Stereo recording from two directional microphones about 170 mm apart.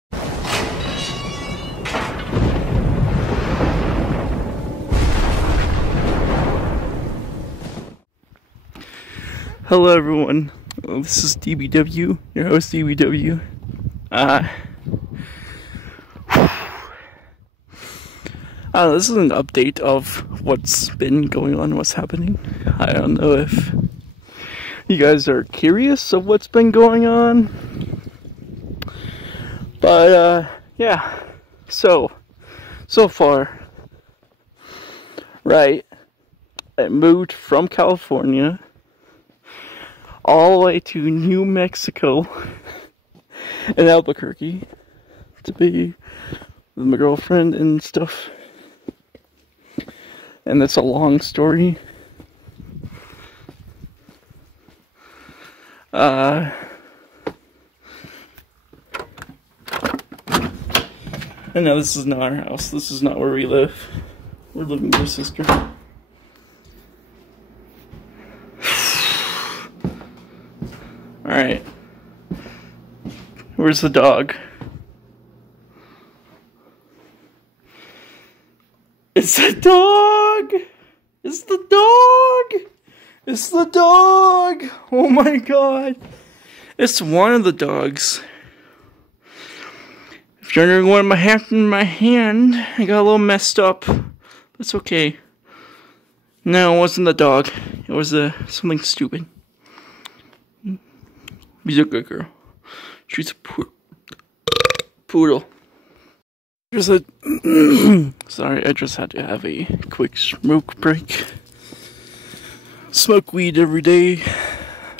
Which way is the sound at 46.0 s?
25° left (ahead or behind).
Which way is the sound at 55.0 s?
5° left (ahead or behind).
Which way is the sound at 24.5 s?
10° left (ahead or behind).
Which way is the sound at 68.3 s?
10° left (ahead or behind).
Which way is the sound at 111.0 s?
30° left (ahead or behind).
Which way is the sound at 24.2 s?
20° left (ahead or behind).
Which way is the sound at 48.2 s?
35° left (ahead or behind).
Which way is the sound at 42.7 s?
30° left (ahead or behind).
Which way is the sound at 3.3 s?
Centre (ahead or behind).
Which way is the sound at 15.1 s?
15° left (ahead or behind).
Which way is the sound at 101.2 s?
5° left (ahead or behind).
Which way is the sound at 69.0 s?
10° left (ahead or behind).